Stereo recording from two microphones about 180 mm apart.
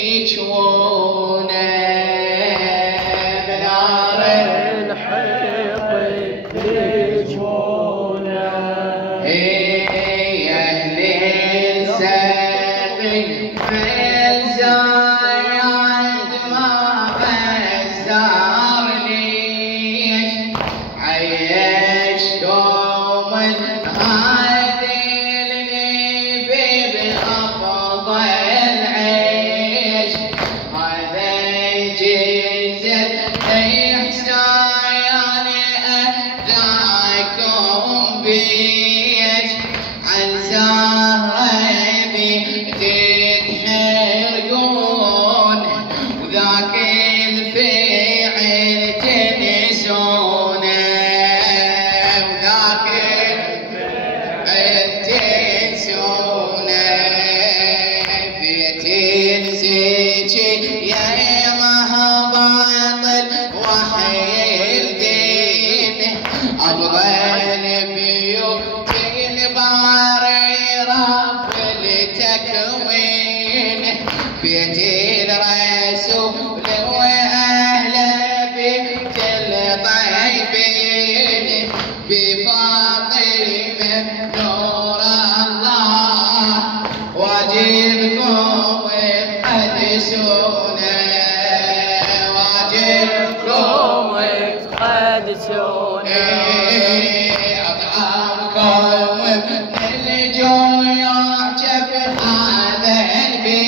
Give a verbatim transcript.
يشوونه بنار الحيط يشوونه يا أهل السفن الزايد ما بزار ليش عيشتم هذه النبي بأفضل عيش هذا جزت إحسان أهداكم بيش عن زهري تتحرقون وذاك الفعل تنسونه وذاك الفعل تنسونه بيت الزكي يا مهبط الوحي الدين أفضل بيوت الباري رب التكوين بيت الرسول وأهل بيت الطيبين بفاطمة نور الله واجبكم تقدسونه واجبكم تقدسونه أطعامكم من الجوع شف هذا البيت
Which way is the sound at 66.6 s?
75° right (ahead or behind).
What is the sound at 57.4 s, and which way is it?
Chant, 75° right (ahead or behind).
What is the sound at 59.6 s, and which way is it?
Music, 35° right (ahead or behind).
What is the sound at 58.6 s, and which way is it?
Mantra, 70° right (ahead or behind).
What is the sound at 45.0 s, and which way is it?
Mantra, 60° right (ahead or behind).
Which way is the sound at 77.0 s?
65° right (ahead or behind).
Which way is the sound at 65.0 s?
80° right.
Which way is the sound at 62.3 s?
40° right (ahead or behind).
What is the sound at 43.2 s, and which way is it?
Music, 35° right (ahead or behind).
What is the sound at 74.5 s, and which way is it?
Mantra, 65° right (ahead or behind).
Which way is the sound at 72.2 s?
75° right (ahead or behind).